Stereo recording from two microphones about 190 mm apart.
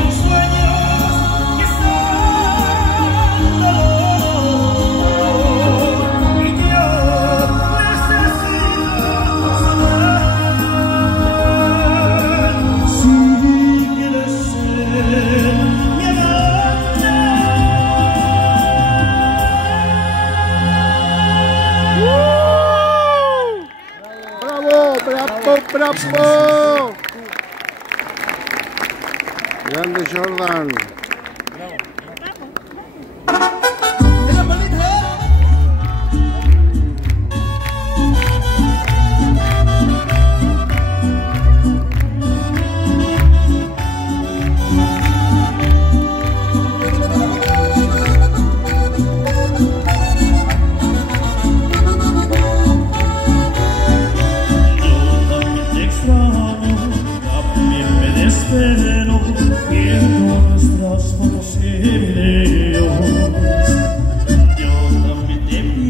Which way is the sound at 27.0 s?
55° right (ahead or behind).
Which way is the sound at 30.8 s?
45° right (ahead or behind).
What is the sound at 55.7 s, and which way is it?
Music, 40° left (ahead or behind).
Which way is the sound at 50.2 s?
25° left (ahead or behind).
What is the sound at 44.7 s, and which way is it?
Music, 35° left (ahead or behind).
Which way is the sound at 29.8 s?
50° right (ahead or behind).